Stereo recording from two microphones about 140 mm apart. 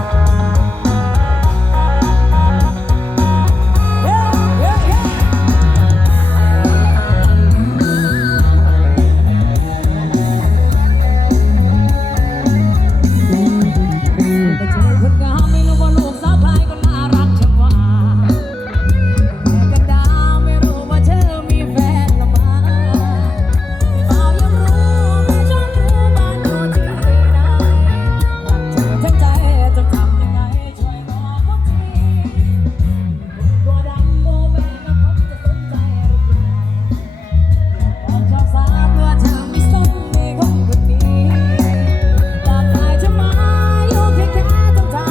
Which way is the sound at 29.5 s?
20° right (ahead or behind).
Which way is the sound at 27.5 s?
10° left (ahead or behind).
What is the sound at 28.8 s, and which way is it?
Music, 40° right (ahead or behind).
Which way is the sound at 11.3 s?
55° right (ahead or behind).